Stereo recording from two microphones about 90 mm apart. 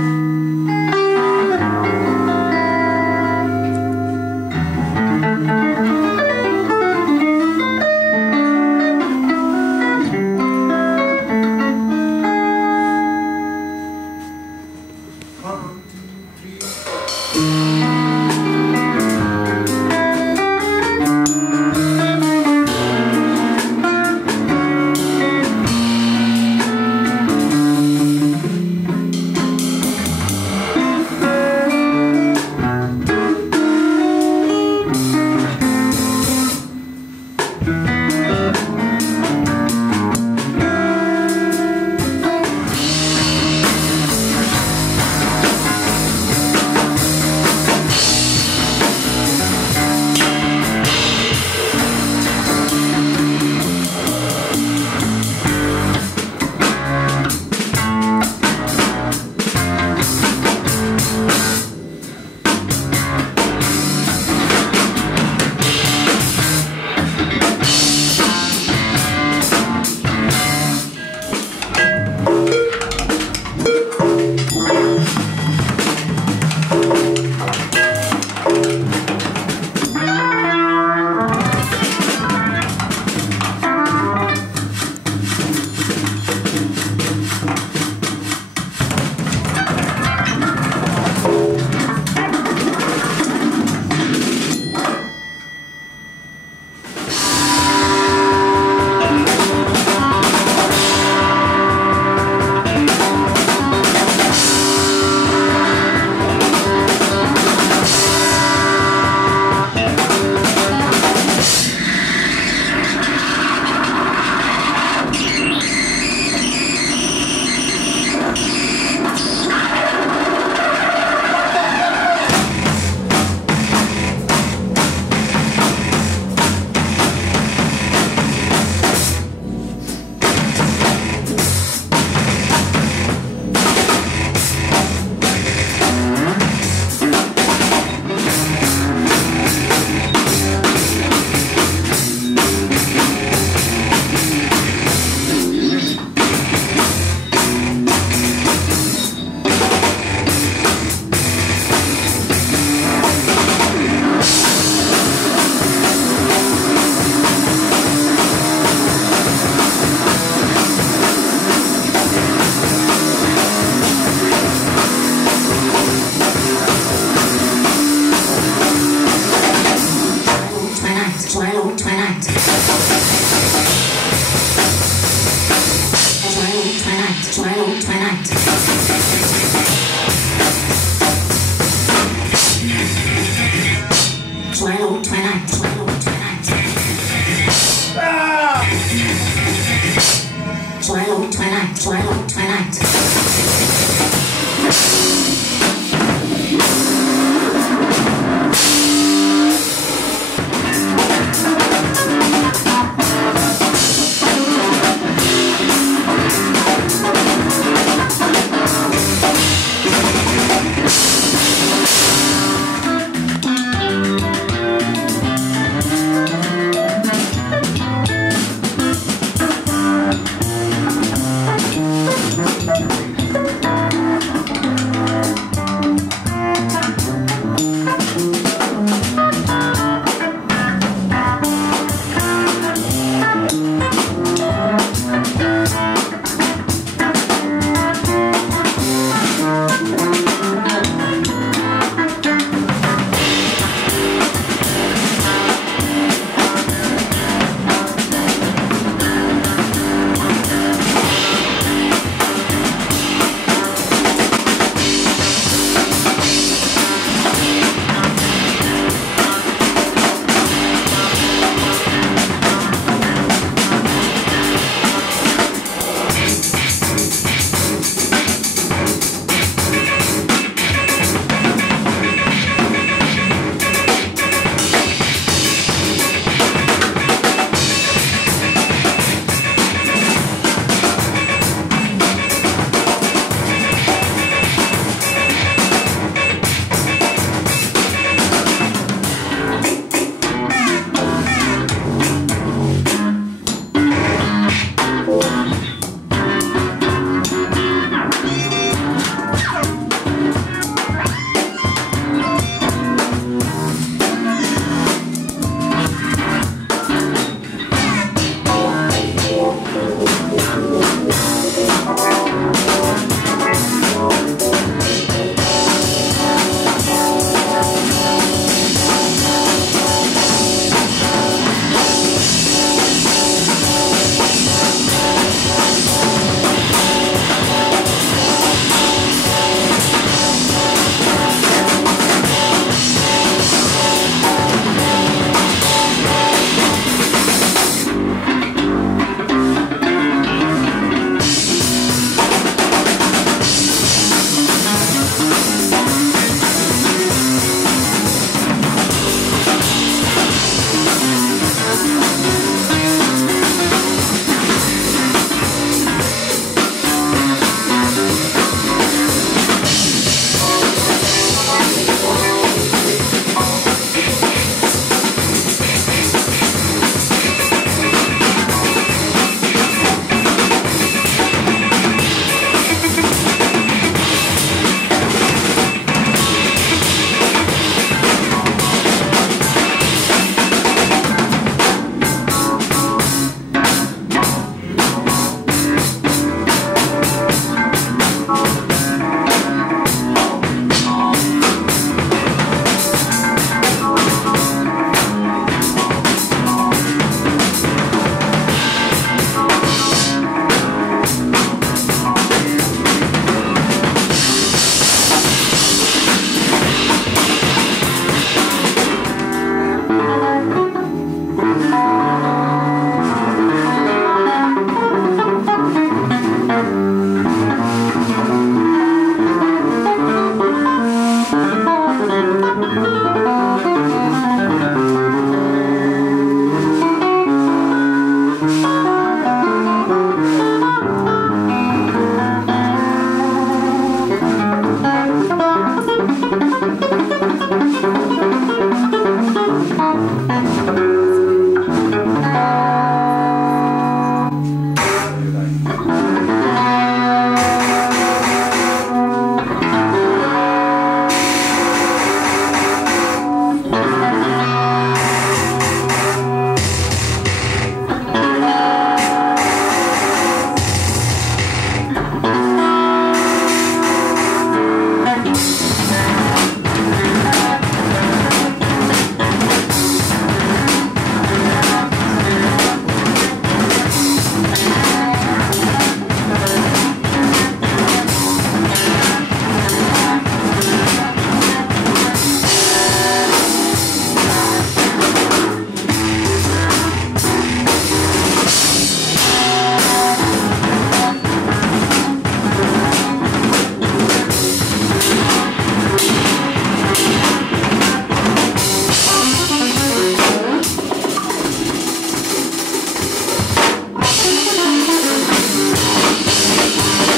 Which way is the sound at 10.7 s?
10° left (ahead or behind).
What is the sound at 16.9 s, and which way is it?
Music, 10° left (ahead or behind).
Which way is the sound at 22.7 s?
5° right (ahead or behind).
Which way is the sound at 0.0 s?
5° left (ahead or behind).